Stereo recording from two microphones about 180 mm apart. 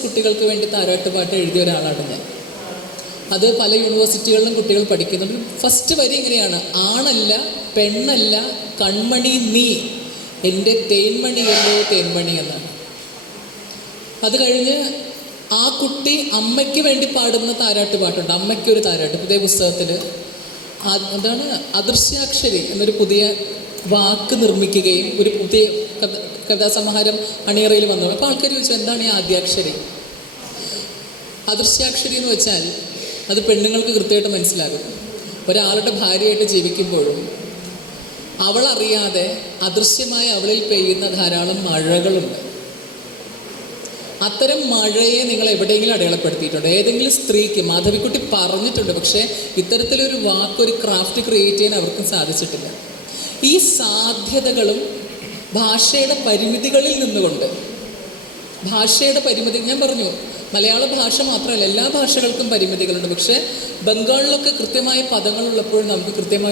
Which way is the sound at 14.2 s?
55° left (ahead or behind).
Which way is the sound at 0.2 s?
55° left (ahead or behind).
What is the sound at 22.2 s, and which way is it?
A man's voice, 55° left (ahead or behind).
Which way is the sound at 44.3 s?
55° left (ahead or behind).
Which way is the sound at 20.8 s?
55° left (ahead or behind).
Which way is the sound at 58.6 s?
55° left (ahead or behind).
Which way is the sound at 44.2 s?
55° left (ahead or behind).